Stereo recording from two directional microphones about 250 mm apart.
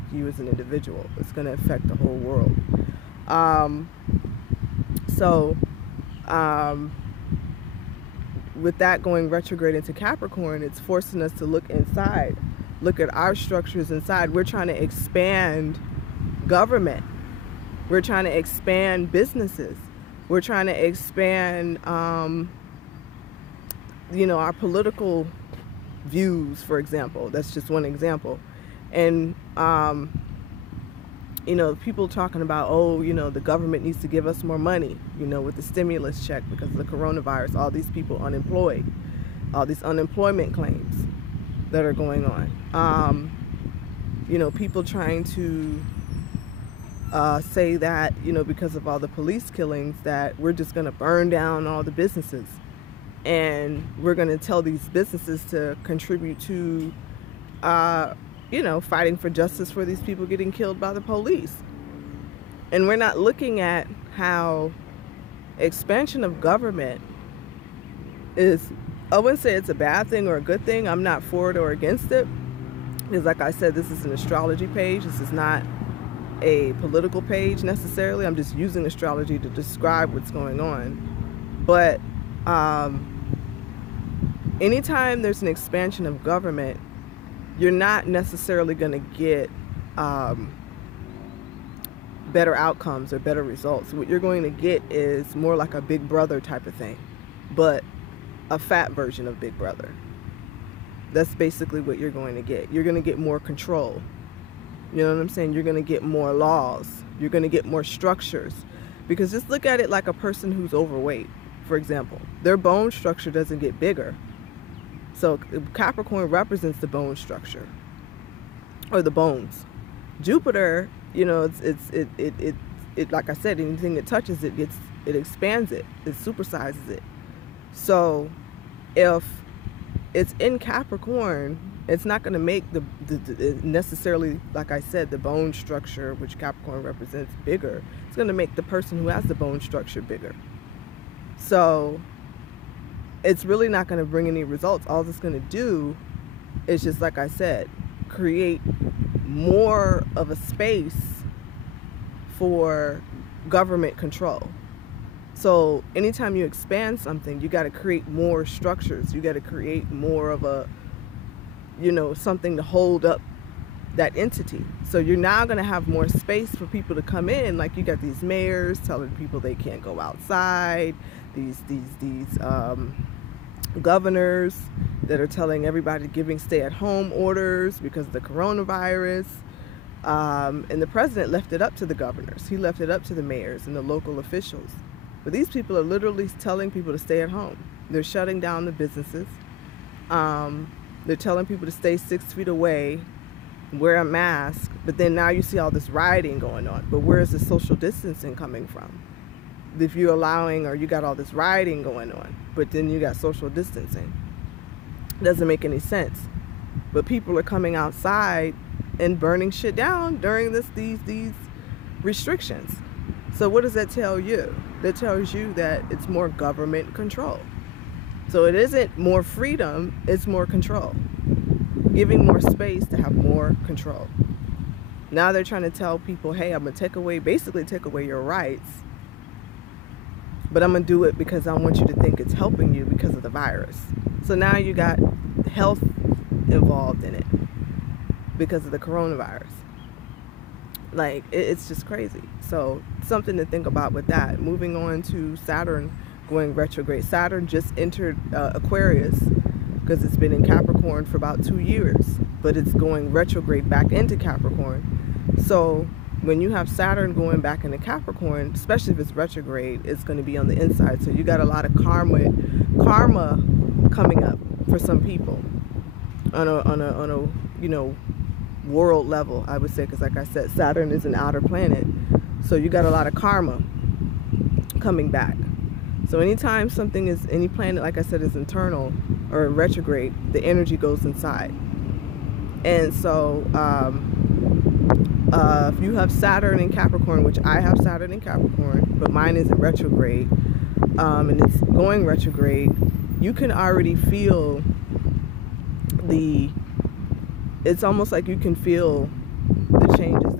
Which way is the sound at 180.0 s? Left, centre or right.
Left.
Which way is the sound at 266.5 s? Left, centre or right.
Left.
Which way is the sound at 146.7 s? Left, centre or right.
Left.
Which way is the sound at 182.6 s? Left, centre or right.
Centre.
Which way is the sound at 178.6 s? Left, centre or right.
Left.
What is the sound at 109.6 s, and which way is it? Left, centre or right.
Speech, left.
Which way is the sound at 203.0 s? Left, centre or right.
Left.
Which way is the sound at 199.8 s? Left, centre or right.
Left.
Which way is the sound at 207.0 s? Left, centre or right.
Left.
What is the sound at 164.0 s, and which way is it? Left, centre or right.
Speech, left.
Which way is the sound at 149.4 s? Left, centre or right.
Left.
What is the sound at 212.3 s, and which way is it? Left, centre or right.
Speech, left.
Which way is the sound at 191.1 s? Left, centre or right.
Left.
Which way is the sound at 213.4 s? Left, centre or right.
Left.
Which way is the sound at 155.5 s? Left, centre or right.
Left.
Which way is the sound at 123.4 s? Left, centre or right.
Left.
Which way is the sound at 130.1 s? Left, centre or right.
Left.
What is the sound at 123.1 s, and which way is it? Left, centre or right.
Speech, left.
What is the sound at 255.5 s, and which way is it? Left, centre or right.
Speech, left.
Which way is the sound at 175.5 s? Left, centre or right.
Left.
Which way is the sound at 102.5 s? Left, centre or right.
Left.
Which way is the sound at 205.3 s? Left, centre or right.
Left.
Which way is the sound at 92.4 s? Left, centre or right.
Left.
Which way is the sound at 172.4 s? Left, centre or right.
Left.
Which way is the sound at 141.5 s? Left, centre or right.
Left.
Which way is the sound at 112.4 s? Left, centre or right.
Left.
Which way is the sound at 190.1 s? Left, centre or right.
Left.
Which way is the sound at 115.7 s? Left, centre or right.
Left.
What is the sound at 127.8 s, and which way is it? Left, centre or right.
Speech, left.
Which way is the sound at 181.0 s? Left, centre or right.
Left.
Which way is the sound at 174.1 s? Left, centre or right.
Left.